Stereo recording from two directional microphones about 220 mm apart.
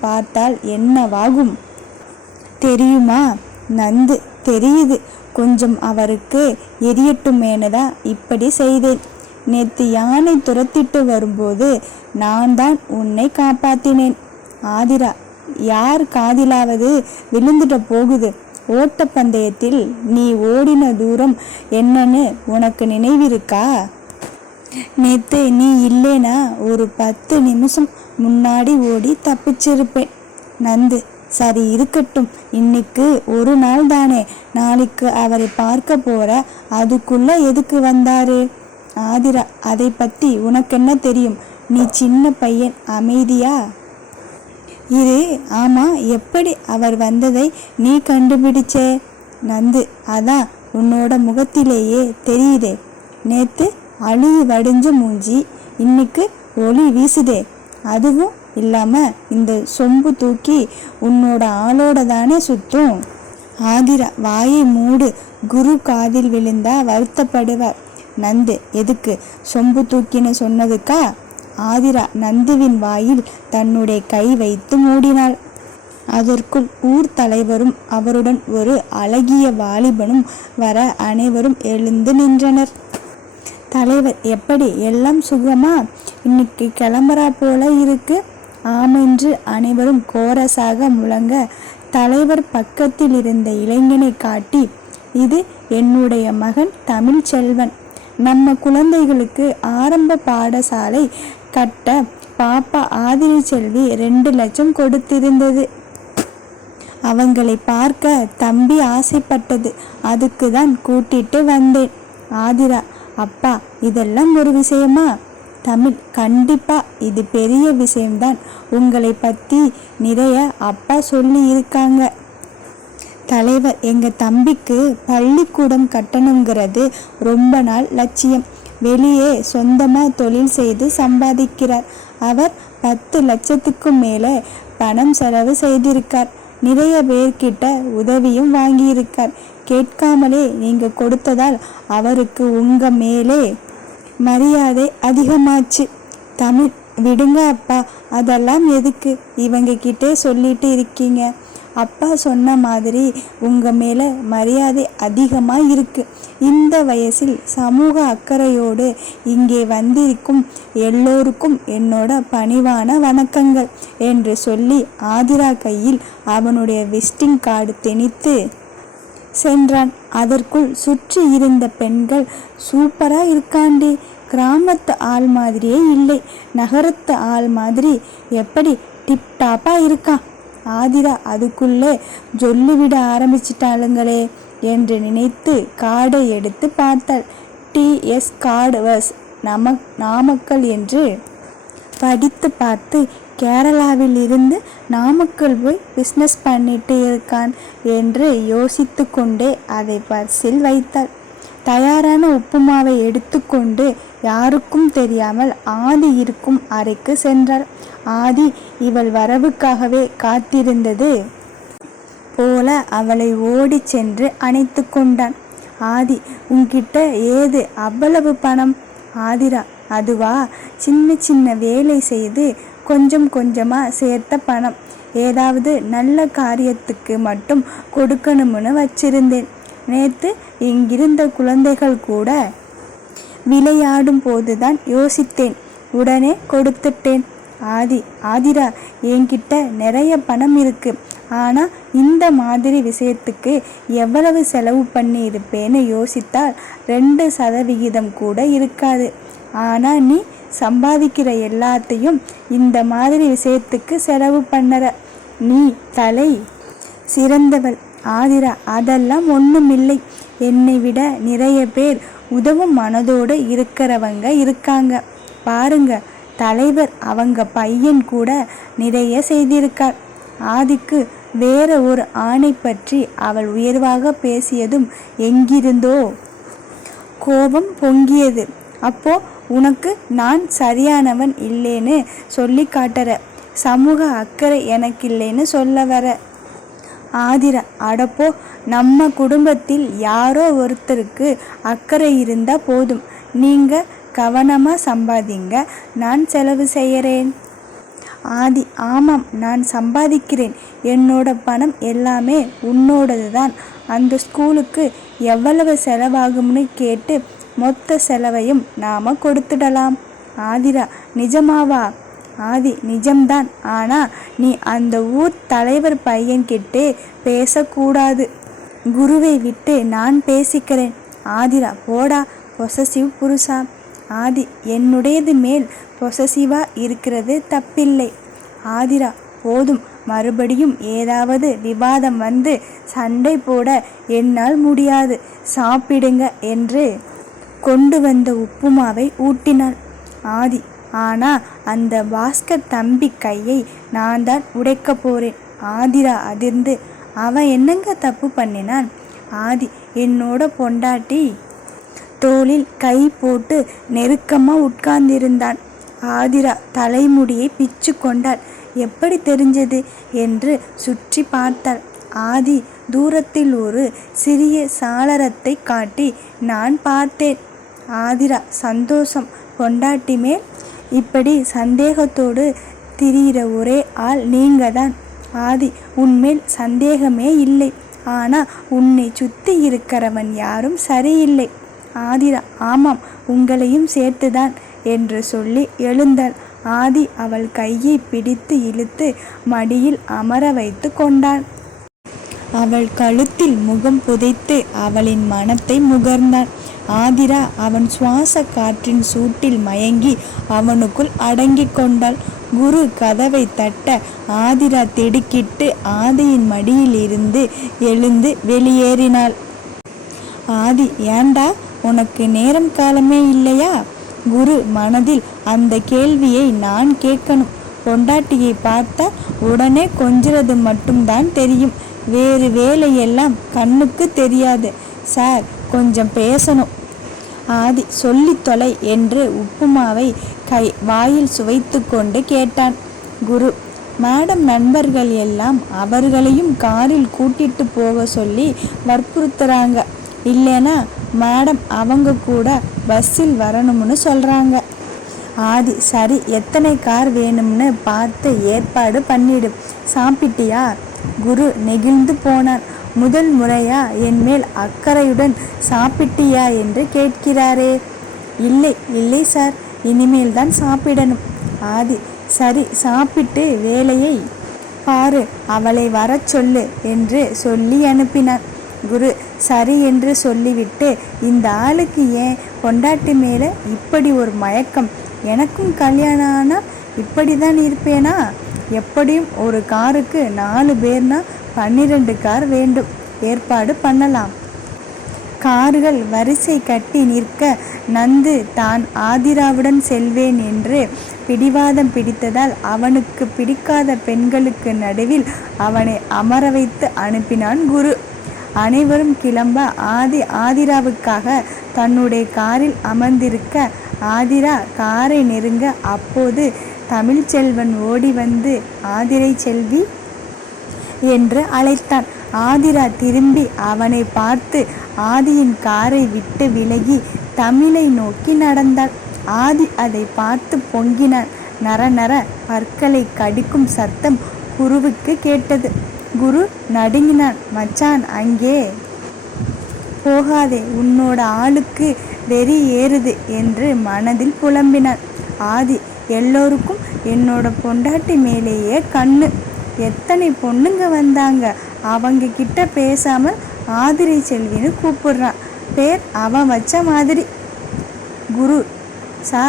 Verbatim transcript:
பார்த்தால் என்னவாகும் தெரியுமா? நந்து, தெரியுது. கொஞ்சம் அவருக்கு எரியட்டுமேனுதான் இப்படி செய்தேன். நேற்று யானை துரத்திட்டு வரும்போது நான் தான் உன்னை காப்பாத்தினேன். ஆதிரா, யார் காதிலாவது விழுந்துட போகுது. ஓட்டப்பந்தயத்தில் நீ ஓடின தூரம் என்னன்னு உனக்கு நினைவிருக்கா? நேற்று நீ இல்லைனா ஒரு பத்து நிமிஷம் முன்னாடி ஓடி தப்பிச்சிருப்பேன். நந்து, சரி இருக்கட்டும், இன்னைக்கு ஒரு நாள் தானே, நாளைக்கு அவரை பார்க்க போற, அதுக்குள்ள எதுக்கு வந்தாரு? ஆதிரா, அதை பத்தி உனக்கு என்ன தெரியும்? நீ சின்ன பையன், அமைதியா இது. ஆமா, எப்படி அவர் வந்ததை நீ கண்டுபிடிச்சே? நந்து, அதான் உன்னோட முகத்திலேயே தெரியுதே. நேத்து அழுது வடிஞ்ச மூஞ்சி, இன்னைக்கு ஒளி வீசுதே. அதுவும் இல்லாம இந்த சொம்பு தூக்கி உன்னோட ஆளோட தானே சுத்தும். ஆதிரா, வாயை மூடு. குரு காதில் விழுந்தா வருத்தப்படுவார். நந்து, எதுக்கு சொம்பு தூக்கின்னு சொன்னதுக்கா? ஆதிரா நந்துவின் வாயில் தன்னுடைய கை வைத்து மூடினாள். அதற்குள் ஊர் தலைவரும் அவருடன் ஒரு அழகிய வாலிபனும் வர அனைவரும் எழுந்து நின்றனர். தலைவர், எப்படி, எல்லாம் சுகமா? இன்னைக்கு கிளம்புறா போல இருக்கு. ஆமென்று அனைவரும் கோரஸாக முழங்க, தலைவர் பக்கத்தில் இருந்த இளைஞனை காட்டி, இது என்னுடைய மகன் தமிழ் செல்வன். நம்ம குழந்தைகளுக்கு ஆரம்ப பாடசாலை கட்ட பாப்பா ஆதிரி செல்வி ரெண்டு லட்சம் கொடுத்திருந்தது. அவங்களை பார்க்க தம்பி ஆசைப்பட்டது, அதுக்கு தான் கூட்டிட்டு வந்தேன். ஆதிரா, அப்பா, இதெல்லாம் ஒரு விஷயமா? தமிழ், கண்டிப்பா இது பெரிய விஷயம்தான். உங்களை பத்தி நிறைய அப்பா சொல்லி இருக்காங்க. தலைவர், எங்க தம்பிக்கு பள்ளிக்கூடம் கட்டணுங்கிறது ரொம்ப நாள் லட்சியம். வெளியே சொந்தமா தொழில் செய்து சம்பாதிக்கிறார். அவர் பத்து லட்சத்துக்கும் மேலே பணம் செலவு செய்திருக்கார். நிறைய பேர்கிட்ட உதவியும் வாங்கியிருக்கார். கேட்காமலே நீங்க கொடுத்ததால் அவருக்கு உங்க மேலே மரியாதை அதிகமாச்சு. தமிழ், விடுங்க அப்பா, அதெல்லாம் எதுக்கு இவங்க கிட்டே சொல்லிட்டு இருக்கீங்க? அப்பா சொன்ன மாதிரி உங்க மேல மரியாதை அதிகமா இருக்கு. இந்த வயசில் சமூக அக்கறையோடு இங்கே வந்திருக்கும் எல்லோருக்கும் என்னோட பணிவான வணக்கங்கள் என்று சொல்லி ஆதிரா கையில் அவனுடைய விசிட்டிங் கார்டு திணித்து சென்றான். அதற்குள் சுற்றி இருந்த பெண்கள், சூப்பரா இருக்காண்டி, கிராமத்து ஆள் மாதிரியே இல்லை, நகரத்து ஆள் மாதிரி, எப்படி டிப்டாப்பா இருக்கான். ஆதிரா அதுக்குள்ளே சொல்லிவிட ஆரம்பிச்சிட்டாளுங்களே என்று நினைத்து கார்டை எடுத்து பார்த்தாள். டிஎஸ் கார்டுவர்ஸ் நம நாமக்கல் என்று படித்து பார்த்து, கேரளாவில் இருந்து நாமக்கல் போய் பிஸ்னஸ் பண்ணிட்டு இருக்கான் என்று யோசித்து கொண்டே அதை பர்சில் வைத்தாள். தயாரான உப்புமாவை எடுத்துக்கொண்டு யாருக்கும் தெரியாமல் ஆதி இருக்கும் அறைக்கு சென்றாள். ஆதி இவள் வரவுக்காகவே காத்திருந்தது போல அவளை ஓடி சென்று அணைத்து கொண்டான். ஆதி, உன்கிட்ட ஏது அவ்வளவு பணம்? ஆதிரா, அதுவா, சின்ன சின்ன வேலை செய்து கொஞ்சம் கொஞ்சமா சேர்த்த பணம். ஏதாவது நல்ல காரியத்துக்கு மட்டும் கொடுக்கணும்னு வச்சிருந்தேன். நேற்று இங்கிருந்த குழந்தைகள் கூட விளையாடும் போதுதான் யோசித்தேன், உடனே கொடுத்துட்டேன். ஆதி, ஆதிரா, என்கிட்ட நிறைய பணம் இருக்கு. ஆனா இந்த மாதிரி விஷயத்துக்கு எவ்வளவு செலவு பண்ணி இருப்பேன்னு யோசித்தால் ரெண்டு சதவிகிதம் கூட இருக்காது. ஆனா நீ சம்பாதிக்கிற எல்லாத்தையும் இந்த மாதிரி விஷயத்துக்கு செலவு பண்ணற. நீ தலை சிறந்தவள். ஆதிரா, அதெல்லாம் ஒண்ணுமில்லை. என்னை விட நிறைய பேர் உதவும் மனதோடு இருக்கிறவங்க இருக்காங்க. பாருங்க, தலைவர் அவங்க பையன் கூட நிறைய செய்திருக்கார். ஆதிக்கு வேற ஒரு ஆணை பற்றி அவள் உயர்வாக பேசியதும் எங்கிருந்தோ கோபம் பொங்கியது. அப்போ உனக்கு நான் சரியானவன் இல்லைன்னு சொல்லி காட்டுற, சமூக அக்கறை எனக்கு இல்லைன்னு சொல்ல வர. ஆதிரா, அடப்போ, நம்ம குடும்பத்தில் யாரோ ஒருத்தருக்கு அக்கறை இருந்தால் போதும். நீங்கள் கவனமாக சம்பாதிங்க, நான் செலவு செய்கிறேன். ஆதி, ஆமாம், நான் சம்பாதிக்கிறேன். என்னோட பணம் எல்லாமே உன்னோடது தான். அந்த ஸ்கூலுக்கு எவ்வளவு செலவாகும்னு கேட்டு மொத்த செலவையும் நாம் கொடுத்துடலாம். ஆதிரா, நிஜமாவா? ஆதி, நிஜம்தான். ஆனால் நீ அந்த ஊர் தலைவர் பையன்கிட்டே பேசக்கூடாது. குருவை விட்டு நான் பேசிக்கிறேன். ஆதிரா, போடா பொசசிவ் புருஷா. ஆதி, என்னுடையது மேல் பொசசிவாக இருக்கிறது தப்பில்லை. ஆதிரா, போதும், மறுபடியும் ஏதாவது விவாதம் வந்து சண்டை போட என்னால் முடியாது. சாப்பிடுங்க என்று கொண்டு வந்த உப்புமாவை ஊட்டினாள். ஆதி, ஆனால் அந்த பாஸ்கர் தம்பி கையை நான் தான் உடைக்க போகிறேன். ஆதிரா அதிர்ந்து, அவன் என்னங்க தப்பு பண்ணினான்? ஆதி, என்னோட பொண்டாட்டி தோளில் கை போட்டு நெருக்கமாக உட்கார்ந்திருந்தான். ஆதிரா தலைமுடியை பிச்சு கொண்டாள். எப்படி தெரிஞ்சது என்று சுற்றி பார்த்தாள். ஆதி தூரத்தில் ஒரு சிறிய சாளரத்தை காட்டி, நான் பார்த்தேன். ஆதிரா, சந்தோஷம். பொண்டாட்டி மேல் இப்படி சந்தேகத்தோடு திரிகிற ஒரே ஆள் நீங்க தான். ஆதி, உன்மேல் சந்தேகமே இல்லை. ஆனால் உன்னை சுற்றி இருக்கிறவன் யாரும் சரியில்லை. ஆதிரா, ஆமாம், உங்களையும் சேர்த்துதான் என்று சொல்லி எழுந்தாள். ஆதி அவள் கையை பிடித்து இழுத்து மடியில் அமர வைத்து கொண்டான். அவள் கழுத்தில் முகம் புதைத்து அவளின் மனத்தை முகர்ந்தான். ஆதிரா அவன் சுவாச காற்றின் சூட்டில் மயங்கி அவனுக்குள் அடங்கி கொண்டாள். குரு கதவை தட்ட ஆதிரா திடுக்கிட்டு ஆதியின் மடியில் இருந்து எழுந்து வெளியேறினாள். ஆதி, ஏண்டா, உனக்கு நேரம் காலமே இல்லையா? குரு மனதில் அந்த கேள்வியை நான் கேட்கணும். பொண்டாட்டியை பார்த்தா உடனே கொஞ்சிறது மட்டும்தான் தெரியும், வேறு வேலையெல்லாம் கண்ணுக்கு தெரியாது. சார், கொஞ்சம் பேசணும். ஆதி, சொல்லி தொலை என்று உப்புமாவை கை வாயில் சுவைத்து கொண்டு கேட்டான். குரு, மேடம் நண்பர்கள் எல்லாம் அவர்களையும் காரில் கூட்டிட்டு போக சொல்லி வற்புறுத்துறாங்க. இல்லைனா மேடம் அவங்க கூட பஸ்ஸில் வரணும்னு சொல்கிறாங்க. ஆதி, சரி, எத்தனை கார் வேணும்னு பார்த்து ஏற்பாடு பண்ணிடு. சாப்பிட்டியா? குரு நெகிழ்ந்து போனான். முதல் முறையா என் மேல் அக்கறையுடன் சாப்பிட்டியா என்று கேட்கிறாரே. இல்லை இல்லை சார், இனிமேல் தான் சாப்பிடணும். ஆதி, சரி, சாப்பிட்டு வேலையை பாரு, அவளை வர சொல்லு என்று சொல்லி அனுப்பினான். குரு சரி என்று சொல்லிவிட்டு, இந்த ஆளுக்கு ஏன் பொண்டாட்டி மேலே இப்படி ஒரு மயக்கம்? எனக்கும் கல்யாணம் ஆனால் இப்படி தான் இருப்பேனா? எப்படியும் ஒரு காருக்கு நாலு பேர்னா பன்னிரெண்டு கார் வேண்டும், ஏற்பாடு பண்ணலாம். கார்கள் வரிசை கட்டி நிற்க நந்து தான் ஆதிராவுடன் செல்வேன் என்று பிடிவாதம் பிடித்ததால் அவனுக்கு பிடிக்காத பெண்களுக்கு நடுவில் அவனை அமர வைத்து அனுப்பினான் குரு. அனைவரும் கிளம்ப ஆதி ஆதிராவுக்காக தன்னுடைய காரில் அமர்ந்திருக்க ஆதிரா காரை நெருங்க அப்போது தமிழ்ச்செல்வன் ஓடி வந்து ஆதிரை செல்வி என்று அழைத்தான். ஆதிரா திரும்பி அவனை பார்த்து ஆதியின் காரை விட்டு விலகி தமிழை நோக்கி நடந்தாள். ஆதி அதை பார்த்து பொங்கினான். நர நர பற்களை கடிக்கும் சத்தம் குருவுக்கு கேட்டது. குரு நடுங்கினான். மச்சான், அங்கே போகாதே, உன்னோட ஆளுக்கு வெறி ஏறுது என்று மனதில் புலம்பினான். ஆதி, எல்லோருக்கும் என்னோட பொண்டாட்டி மேலேயே கண்ணு. எத்தனை பொண்ணுங்க வந்தாங்க, அவங்க கிட்ட பேசாமல் ஆதிரை செல்வின்னு கூப்பிடுறான். பேர் அவன் வச்ச மாதிரி. குரு, சார்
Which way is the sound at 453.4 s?
20° left (ahead or behind).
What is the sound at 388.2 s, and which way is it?
Speech, 45° left (ahead or behind).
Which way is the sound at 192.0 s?
20° left (ahead or behind).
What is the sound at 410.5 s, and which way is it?
A woman's voice, 30° left (ahead or behind).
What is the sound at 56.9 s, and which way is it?
Speech, 30° left (ahead or behind).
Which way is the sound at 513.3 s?
15° left (ahead or behind).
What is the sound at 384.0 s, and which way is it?
A woman's voice, 10° left (ahead or behind).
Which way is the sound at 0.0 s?
30° left (ahead or behind).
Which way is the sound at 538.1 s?
10° left (ahead or behind).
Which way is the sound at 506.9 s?
10° left (ahead or behind).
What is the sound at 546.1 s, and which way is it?
Speech, 10° left (ahead or behind).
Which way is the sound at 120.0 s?
30° left (ahead or behind).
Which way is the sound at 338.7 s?
10° left (ahead or behind).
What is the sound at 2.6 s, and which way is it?
A woman's voice, 35° left (ahead or behind).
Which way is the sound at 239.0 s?
15° left (ahead or behind).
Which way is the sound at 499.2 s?
10° left (ahead or behind).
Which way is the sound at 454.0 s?
20° left (ahead or behind).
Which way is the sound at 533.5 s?
5° left (ahead or behind).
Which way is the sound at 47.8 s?
30° left (ahead or behind).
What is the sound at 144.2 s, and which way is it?
A woman's voice, 30° left (ahead or behind).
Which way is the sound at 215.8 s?
10° left (ahead or behind).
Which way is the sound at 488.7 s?
10° left (ahead or behind).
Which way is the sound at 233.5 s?
20° left (ahead or behind).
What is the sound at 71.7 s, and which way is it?
Speech, 30° left (ahead or behind).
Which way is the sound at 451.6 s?
20° left (ahead or behind).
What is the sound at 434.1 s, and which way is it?
A woman's voice, 25° left (ahead or behind).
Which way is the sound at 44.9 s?
35° left (ahead or behind).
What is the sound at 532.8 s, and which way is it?
Speech, 45° left (ahead or behind).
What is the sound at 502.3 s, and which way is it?
A woman's voice, 10° left (ahead or behind).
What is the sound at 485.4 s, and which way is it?
A woman's voice, 15° left (ahead or behind).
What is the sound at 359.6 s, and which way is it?
Speech, 10° left (ahead or behind).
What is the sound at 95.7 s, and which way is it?
A woman's voice, 25° left (ahead or behind).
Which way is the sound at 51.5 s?
30° left (ahead or behind).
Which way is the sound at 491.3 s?
10° left (ahead or behind).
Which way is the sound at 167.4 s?
30° left (ahead or behind).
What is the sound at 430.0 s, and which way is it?
A woman's voice, 25° left (ahead or behind).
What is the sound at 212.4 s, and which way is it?
A woman's voice, 15° left (ahead or behind).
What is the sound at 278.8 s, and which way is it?
A woman's voice, 10° left (ahead or behind).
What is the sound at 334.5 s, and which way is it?
A woman's voice, 10° left (ahead or behind).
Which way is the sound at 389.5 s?
10° left (ahead or behind).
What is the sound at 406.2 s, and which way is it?
Speech, 30° left (ahead or behind).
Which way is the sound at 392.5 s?
35° left (ahead or behind).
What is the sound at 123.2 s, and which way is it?
A woman's voice, 35° left (ahead or behind).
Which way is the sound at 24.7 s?
40° left (ahead or behind).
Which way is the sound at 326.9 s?
5° left (ahead or behind).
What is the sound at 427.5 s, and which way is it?
A woman's voice, 25° left (ahead or behind).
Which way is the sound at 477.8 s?
10° left (ahead or behind).